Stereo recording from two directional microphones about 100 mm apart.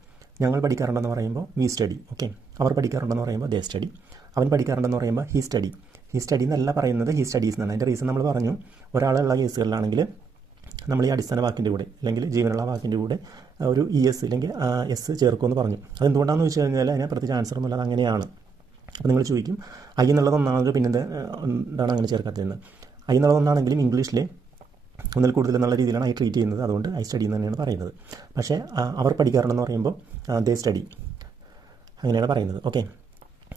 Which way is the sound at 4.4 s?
35° right (ahead or behind).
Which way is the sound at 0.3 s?
30° right (ahead or behind).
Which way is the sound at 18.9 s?
35° right (ahead or behind).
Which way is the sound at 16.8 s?
35° right (ahead or behind).